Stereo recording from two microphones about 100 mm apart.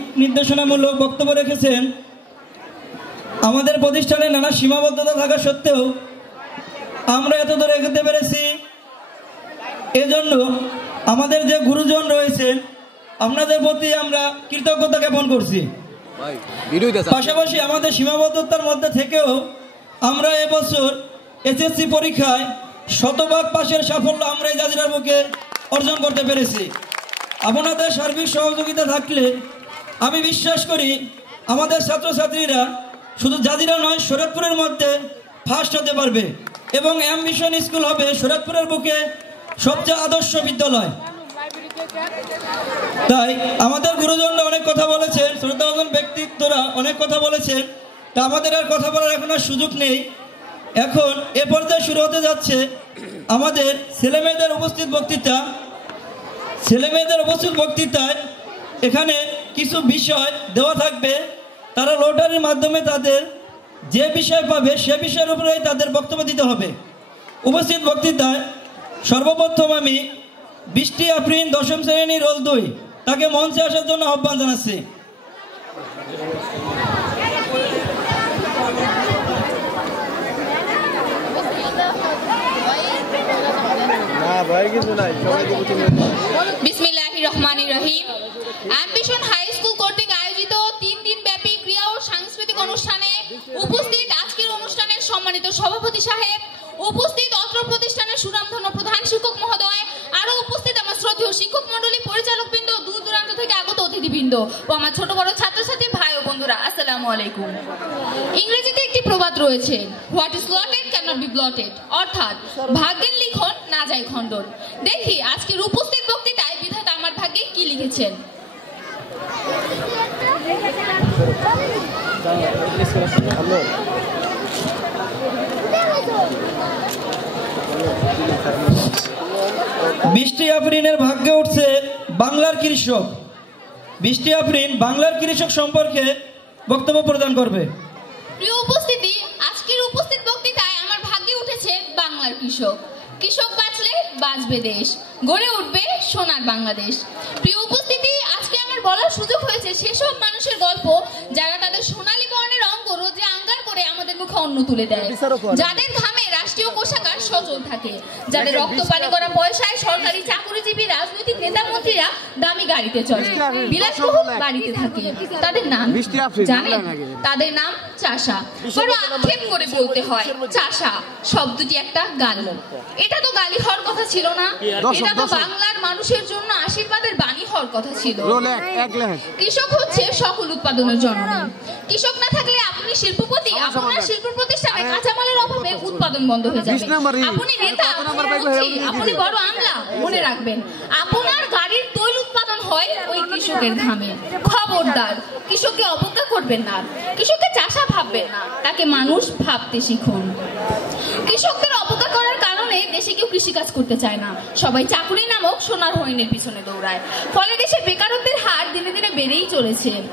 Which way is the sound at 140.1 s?
15° left (ahead or behind).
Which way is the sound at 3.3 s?
15° left (ahead or behind).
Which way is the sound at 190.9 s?
15° left (ahead or behind).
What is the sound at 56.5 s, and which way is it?
A man's voice, 15° left (ahead or behind).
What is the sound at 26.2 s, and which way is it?
A man's voice, 15° left (ahead or behind).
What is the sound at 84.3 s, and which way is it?
Speech, 25° left (ahead or behind).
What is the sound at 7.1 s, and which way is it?
A man's voice, 15° left (ahead or behind).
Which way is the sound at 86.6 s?
15° left (ahead or behind).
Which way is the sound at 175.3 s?
10° left (ahead or behind).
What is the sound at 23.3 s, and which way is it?
A man's voice, 15° left (ahead or behind).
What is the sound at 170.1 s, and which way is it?
A woman's voice, 10° left (ahead or behind).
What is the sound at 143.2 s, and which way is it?
A woman's voice, 15° left (ahead or behind).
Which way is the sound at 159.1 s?
15° left (ahead or behind).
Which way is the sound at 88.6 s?
15° left (ahead or behind).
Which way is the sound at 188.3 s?
35° right (ahead or behind).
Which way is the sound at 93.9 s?
15° left (ahead or behind).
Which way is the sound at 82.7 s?
35° left (ahead or behind).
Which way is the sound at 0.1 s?
15° left (ahead or behind).